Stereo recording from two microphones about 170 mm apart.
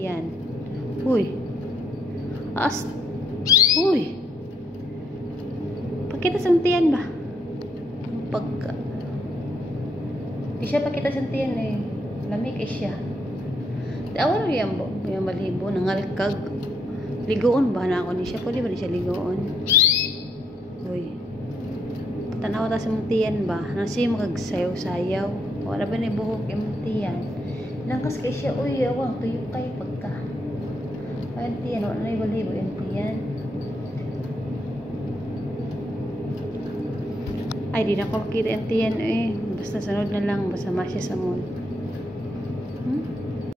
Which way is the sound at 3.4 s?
20° left (ahead or behind).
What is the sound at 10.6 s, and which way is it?
A woman's voice, 10° left (ahead or behind).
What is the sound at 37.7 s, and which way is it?
A woman's voice, 10° left (ahead or behind).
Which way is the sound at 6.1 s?
5° left (ahead or behind).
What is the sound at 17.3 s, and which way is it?
A woman's voice, 5° left (ahead or behind).